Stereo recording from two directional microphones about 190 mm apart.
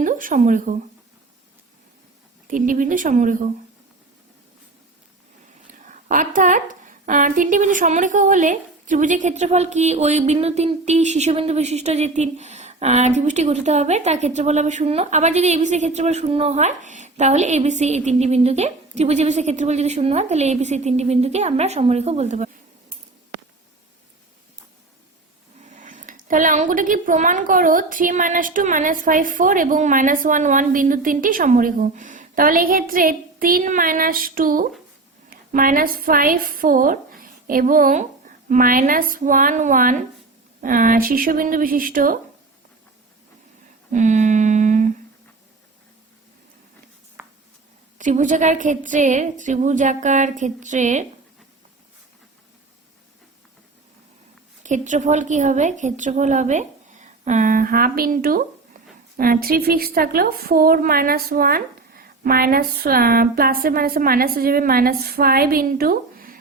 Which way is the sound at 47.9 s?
40° right (ahead or behind).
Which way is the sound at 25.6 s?
40° right (ahead or behind).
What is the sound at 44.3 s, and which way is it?
Music, 40° right (ahead or behind).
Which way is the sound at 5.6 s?
45° right (ahead or behind).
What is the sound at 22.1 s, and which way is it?
Speech, 40° right (ahead or behind).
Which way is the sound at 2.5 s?
45° right (ahead or behind).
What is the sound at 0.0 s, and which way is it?
Speech, 45° right (ahead or behind).